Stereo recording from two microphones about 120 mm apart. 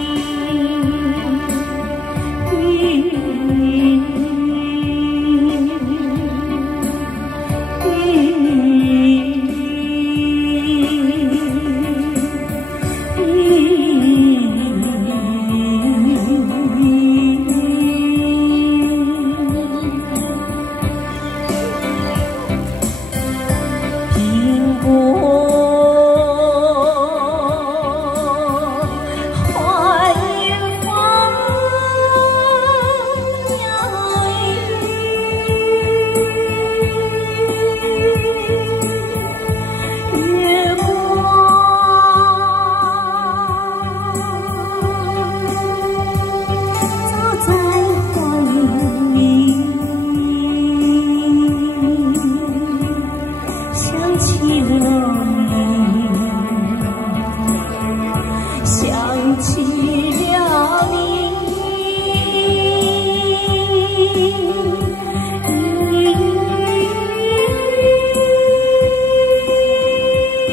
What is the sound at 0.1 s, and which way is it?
Music, 10° right (ahead or behind).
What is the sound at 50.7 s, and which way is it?
Music, 25° left (ahead or behind).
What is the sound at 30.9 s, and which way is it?
Music, 15° left (ahead or behind).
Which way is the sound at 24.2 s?
5° left (ahead or behind).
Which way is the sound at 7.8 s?
Centre (ahead or behind).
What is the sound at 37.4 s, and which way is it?
Music, 15° left (ahead or behind).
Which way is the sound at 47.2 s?
25° left (ahead or behind).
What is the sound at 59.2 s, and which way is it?
Music, 25° left (ahead or behind).